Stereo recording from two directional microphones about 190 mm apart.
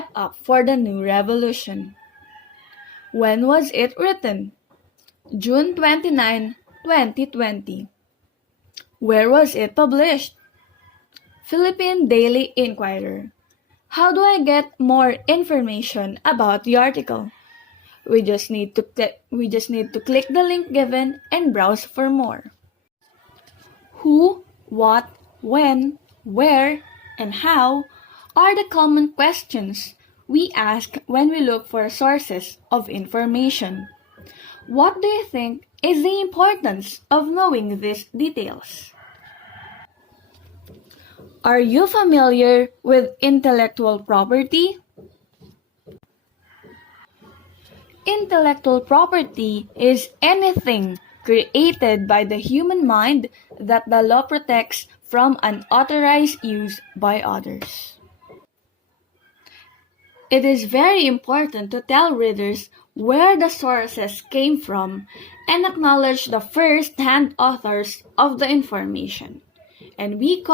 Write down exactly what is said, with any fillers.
up for the new revolution. When was it written? June twenty-ninth, twenty twenty. Where was it published? Philippine Daily Inquirer. How do I get more information about the article? We just need to click, we just need to click the link given and browse for more. Who, what, when, where, and how are the common questions we ask when we look for sources of information. What do you think is the importance of knowing these details? Are you familiar with intellectual property? Intellectual property is anything created by the human mind that the law protects from unauthorized use by others. It is very important to tell readers where the sources came from and acknowledge the first-hand authors of the information. And we call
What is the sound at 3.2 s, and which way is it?
A woman's voice, 45° left (ahead or behind).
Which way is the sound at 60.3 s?
45° left (ahead or behind).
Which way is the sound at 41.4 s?
55° left (ahead or behind).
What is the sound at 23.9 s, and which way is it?
A woman's voice, 50° left (ahead or behind).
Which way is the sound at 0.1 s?
45° left (ahead or behind).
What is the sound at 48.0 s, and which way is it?
A woman's voice, 50° left (ahead or behind).